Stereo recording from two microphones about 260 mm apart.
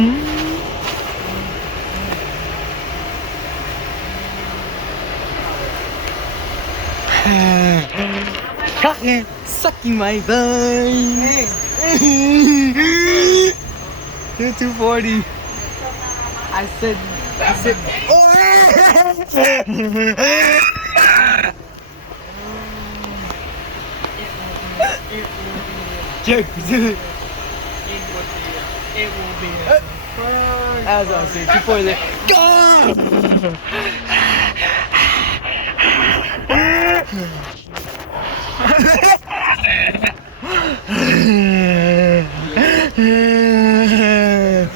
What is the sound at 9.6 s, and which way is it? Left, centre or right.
Speech, right.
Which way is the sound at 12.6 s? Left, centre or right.
Centre.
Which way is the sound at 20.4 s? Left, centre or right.
Right.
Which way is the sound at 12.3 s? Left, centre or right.
Right.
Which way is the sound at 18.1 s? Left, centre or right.
Right.